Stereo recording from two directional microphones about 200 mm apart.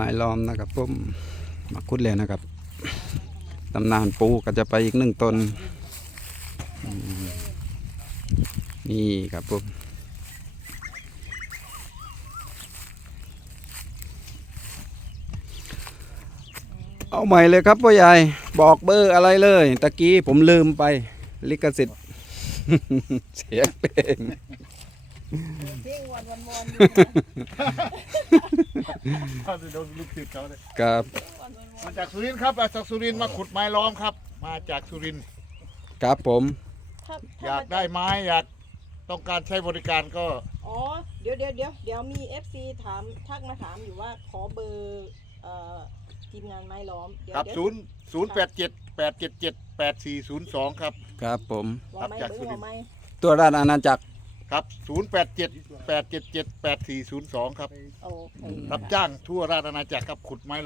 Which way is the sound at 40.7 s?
25° right (ahead or behind).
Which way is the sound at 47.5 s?
Centre (ahead or behind).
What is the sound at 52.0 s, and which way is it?
Speech, 15° right (ahead or behind).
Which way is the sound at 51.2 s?
5° left (ahead or behind).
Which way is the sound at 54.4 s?
10° right (ahead or behind).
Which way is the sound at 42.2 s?
25° right (ahead or behind).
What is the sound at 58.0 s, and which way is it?
Speech, 20° right (ahead or behind).